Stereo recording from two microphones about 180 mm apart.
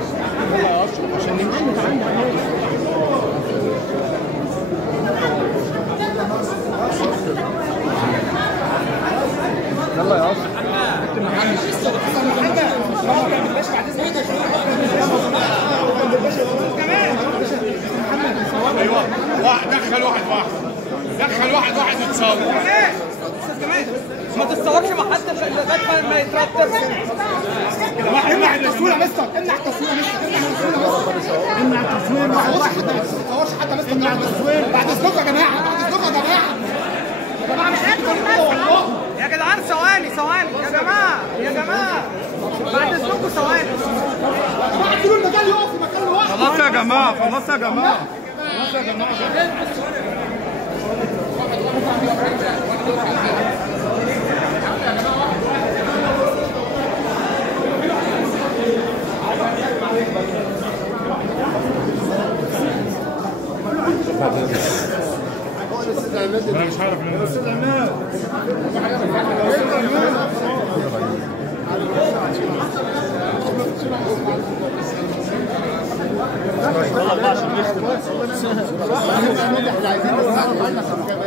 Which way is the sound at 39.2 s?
15° right (ahead or behind).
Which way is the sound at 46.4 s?
Centre (ahead or behind).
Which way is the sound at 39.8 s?
Centre (ahead or behind).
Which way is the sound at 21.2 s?
45° right (ahead or behind).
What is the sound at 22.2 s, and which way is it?
Speech, 50° right (ahead or behind).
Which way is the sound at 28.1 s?
45° right (ahead or behind).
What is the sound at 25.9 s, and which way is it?
Speech, 30° right (ahead or behind).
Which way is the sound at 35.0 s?
40° right (ahead or behind).